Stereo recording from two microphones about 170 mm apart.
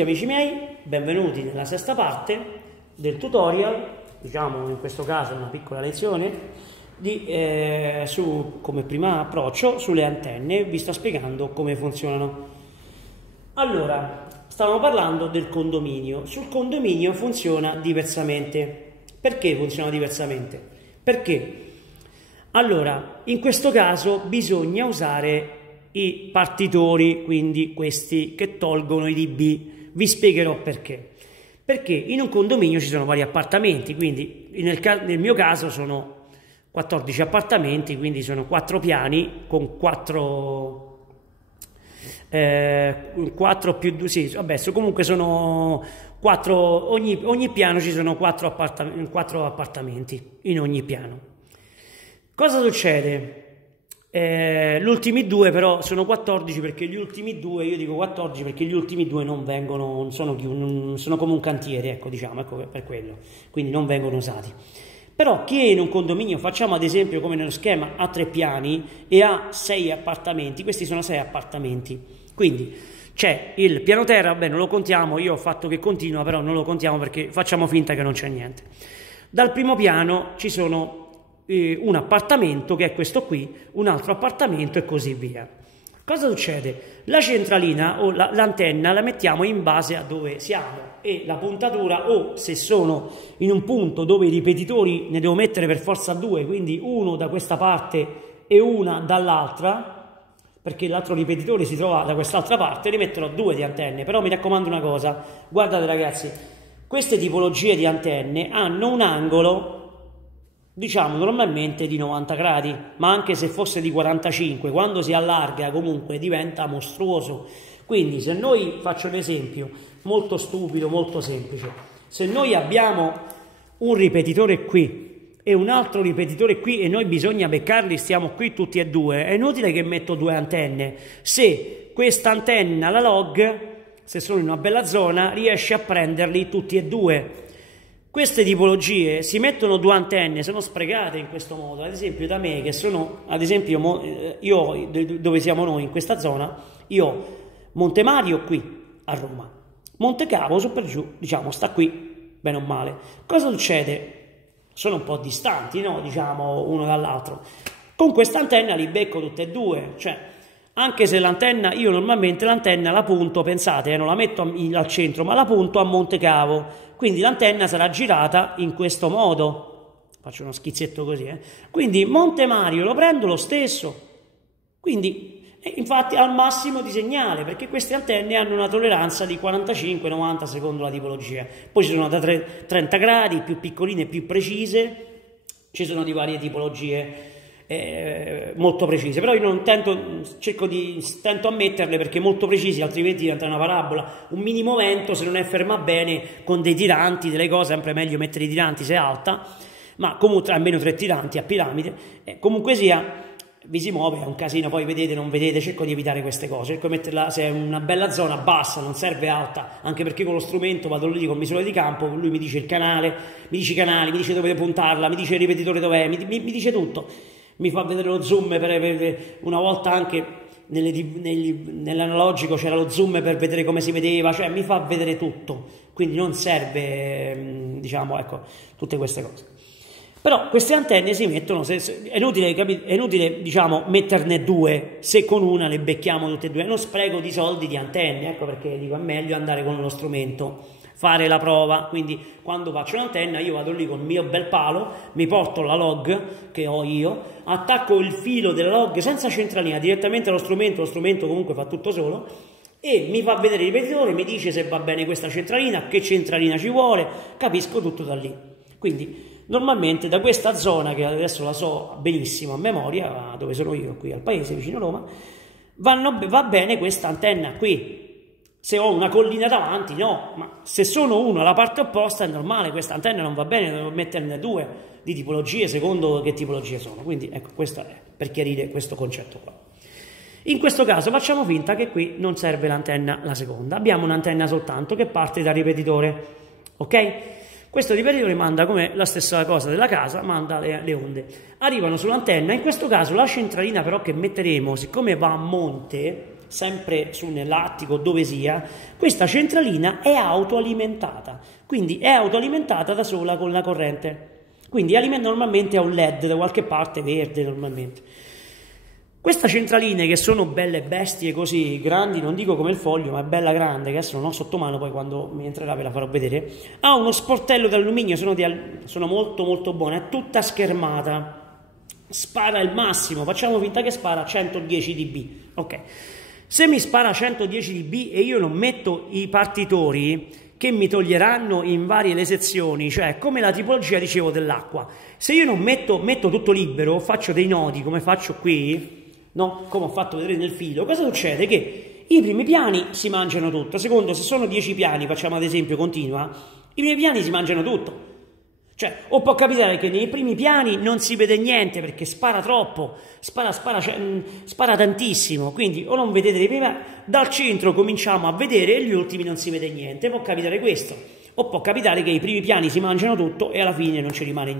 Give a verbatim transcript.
Amici miei, benvenuti nella sesta parte del tutorial, diciamo in questo caso una piccola lezione di, eh, su, come primo approccio sulle antenne. Vi sto spiegando come funzionano. Allora, stavamo parlando del condominio. Sul condominio funziona diversamente. Perché funziona diversamente? Perché? Allora, in questo caso bisogna usare i partitori, quindi questi che tolgono i dB. Vi spiegherò perché. Perché in un condominio ci sono vari appartamenti, quindi nel, nel mio caso sono quattordici appartamenti, quindi sono quattro piani con quattro, eh, quattro più due, sì, vabbè, so, comunque sono quattro, ogni, ogni piano ci sono quattro, appartam quattro appartamenti in ogni piano. Cosa succede? Eh, gli ultimi due però sono quattordici, perché gli ultimi due, io dico quattordici perché gli ultimi due non vengono, non sono, non sono come un cantiere, ecco, diciamo, ecco, per quello, quindi non vengono usati. Però chi è in un condominio, facciamo ad esempio come nello schema, ha tre piani e ha sei appartamenti, questi sono sei appartamenti, quindi c'è il piano terra, beh non lo contiamo, io ho fatto che continua, però non lo contiamo perché facciamo finta che non c'è niente. Dal primo piano ci sono un appartamento che è questo qui, un altro appartamento e così via. Cosa succede? La centralina o l'antenna la, la mettiamo in base a dove siamo e la puntatura, o se sono in un punto dove i ripetitori ne devo mettere per forza due, quindi uno da questa parte e una dall'altra, perché l'altro ripetitore si trova da quest'altra parte, ne metterò due di antenne. Però mi raccomando una cosa, guardate ragazzi, queste tipologie di antenne hanno un angolo, diciamo normalmente di novanta gradi, ma anche se fosse di quarantacinque, quando si allarga comunque diventa mostruoso. Quindi se noi, faccio un esempio molto stupido, molto semplice, se noi abbiamo un ripetitore qui e un altro ripetitore qui e noi bisogna beccarli, stiamo qui tutti e due, è inutile che metto due antenne. Se questa antenna, la log, se sono in una bella zona, riesce a prenderli tutti e due. Queste tipologie si mettono due antenne, sono sprecate in questo modo. Ad esempio da me, che sono, ad esempio io, dove siamo noi in questa zona, io ho Monte Mario qui a Roma, Monte Cavo su per giù, diciamo sta qui, bene o male. Cosa succede? Sono un po' distanti, no? Diciamo uno dall'altro. Con questa antenna li becco tutte e due, cioè anche se l'antenna, io normalmente l'antenna la punto, pensate, eh, non la metto al centro, ma la punto a Monte Cavo. Quindi l'antenna sarà girata in questo modo, faccio uno schizzetto così, eh. Quindi Monte Mario lo prendo lo stesso, quindi eh, infatti al massimo di segnale, perché queste antenne hanno una tolleranza di quarantacinque novanta secondo la tipologia. Poi ci sono da trenta gradi, più piccoline, più precise, ci sono di varie tipologie eh, molto precise, però io non tento, cerco di stento a metterle perché molto precisi, altrimenti diventa una parabola. Un mini movento, se non è ferma bene, con dei tiranti, delle cose, sempre meglio mettere i tiranti se è alta, ma comunque almeno tre tiranti a piramide, eh, comunque sia, vi si muove, è un casino, poi vedete, non vedete, cerco di evitare queste cose, cerco di metterla, se è una bella zona, bassa, non serve alta, anche perché con lo strumento vado lì con misura di campo, lui mi dice il canale, mi dice i canali, mi dice dove puntarla, mi dice il ripetitore dov'è, mi, mi, mi dice tutto, mi fa vedere lo zoom, per, per, una volta anche nell'analogico c'era lo zoom per vedere come si vedeva, cioè mi fa vedere tutto, quindi non serve, diciamo, ecco, tutte queste cose. Però queste antenne si mettono, se, se, è inutile, è inutile diciamo, metterne due, se con una le becchiamo tutte e due, è uno spreco di soldi di antenne, ecco perché dico è meglio andare con uno strumento, fare la prova, quindi quando faccio un'antenna io vado lì con il mio bel palo, mi porto la log che ho io, attacco il filo della log senza centralina, direttamente allo strumento, lo strumento comunque fa tutto solo, e mi fa vedere il ripetitore, mi dice se va bene questa centralina, che centralina ci vuole, capisco tutto da lì. Quindi normalmente da questa zona, che adesso la so benissimo a memoria, dove sono io, qui al paese, vicino a Roma, vanno, va bene questa antenna qui. Se ho una collina davanti, no, ma se sono uno alla parte opposta è normale, questa antenna non va bene, devo metterne due di tipologie, secondo che tipologie sono. Quindi ecco, questo è per chiarire questo concetto qua. In questo caso facciamo finta che qui non serve l'antenna, la seconda, abbiamo un'antenna soltanto che parte dal ripetitore, ok? Questo ripetitore manda, come la stessa cosa della casa, manda le, le onde. Arrivano sull'antenna, in questo caso la centralina però che metteremo, siccome va a monte, sempre su nell'attico dove sia, questa centralina è autoalimentata, quindi è autoalimentata da sola con la corrente. Quindi normalmente ha un L E D da qualche parte verde normalmente. Queste centraline che sono belle bestie così grandi, non dico come il foglio, ma è bella grande, che adesso non ho sotto mano, poi quando mi entrerà ve la farò vedere, ha uno sportello d'alluminio, sono, di, sono molto molto buone, è tutta schermata, spara il massimo, facciamo finta che spara centodieci decibel, ok. Se mi spara centodieci decibel e io non metto i partitori che mi toglieranno in varie le sezioni, cioè come la tipologia, dicevo, dell'acqua, se io non metto, metto tutto libero, faccio dei nodi come faccio qui, no? Come ho fatto vedere nel filo, cosa succede? Che i primi piani si mangiano tutto, secondo, se sono dieci piani, facciamo ad esempio continua, i primi piani si mangiano tutto, cioè, o può capitare che nei primi piani non si vede niente perché spara troppo, spara, spara, cioè, spara tantissimo, quindi o non vedete i primi piani, dal centro cominciamo a vedere e gli ultimi non si vede niente, può capitare questo, o può capitare che i primi piani si mangiano tutto e alla fine non ci rimane niente.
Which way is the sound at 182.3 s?
45° right (ahead or behind).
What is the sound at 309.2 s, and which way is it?
A man's voice, 55° right (ahead or behind).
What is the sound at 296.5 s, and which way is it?
A man's voice, 40° right (ahead or behind).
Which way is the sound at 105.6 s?
30° right (ahead or behind).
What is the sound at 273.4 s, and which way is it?
A man's voice, 40° right (ahead or behind).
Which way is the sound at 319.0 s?
40° right (ahead or behind).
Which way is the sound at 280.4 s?
50° right (ahead or behind).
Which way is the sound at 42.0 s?
50° right (ahead or behind).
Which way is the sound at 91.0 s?
50° right (ahead or behind).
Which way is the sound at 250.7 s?
45° right (ahead or behind).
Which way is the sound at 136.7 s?
45° right (ahead or behind).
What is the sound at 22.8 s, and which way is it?
A man's voice, 50° right (ahead or behind).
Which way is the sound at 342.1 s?
30° right (ahead or behind).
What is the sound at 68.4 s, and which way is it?
A man's voice, 45° right (ahead or behind).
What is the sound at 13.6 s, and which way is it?
A man's voice, 35° right (ahead or behind).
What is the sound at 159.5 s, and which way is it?
A man's voice, 40° right (ahead or behind).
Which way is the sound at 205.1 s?
40° right (ahead or behind).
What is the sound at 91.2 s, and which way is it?
A man's voice, 50° right (ahead or behind).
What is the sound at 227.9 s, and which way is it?
A man's voice, 40° right (ahead or behind).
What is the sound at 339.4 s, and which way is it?
A man's voice, 35° right (ahead or behind).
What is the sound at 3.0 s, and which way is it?
Speech, 35° right (ahead or behind).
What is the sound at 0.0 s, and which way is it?
Speech, 45° right (ahead or behind).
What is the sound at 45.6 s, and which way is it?
A man's voice, 55° right (ahead or behind).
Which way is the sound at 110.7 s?
35° right (ahead or behind).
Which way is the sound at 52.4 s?
50° right (ahead or behind).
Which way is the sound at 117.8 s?
30° right (ahead or behind).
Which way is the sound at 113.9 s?
45° right (ahead or behind).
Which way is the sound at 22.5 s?
50° right (ahead or behind).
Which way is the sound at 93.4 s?
30° right (ahead or behind).